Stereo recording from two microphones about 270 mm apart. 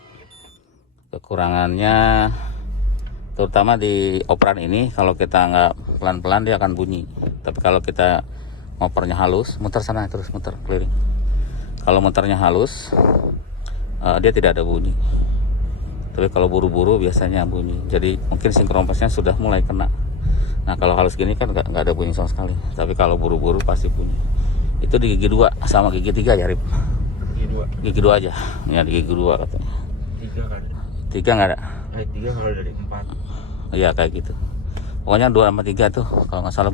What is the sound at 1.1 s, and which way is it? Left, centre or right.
Speech, left.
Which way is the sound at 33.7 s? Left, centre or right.
Left.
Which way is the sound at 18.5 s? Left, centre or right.
Left.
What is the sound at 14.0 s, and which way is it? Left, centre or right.
Speech, left.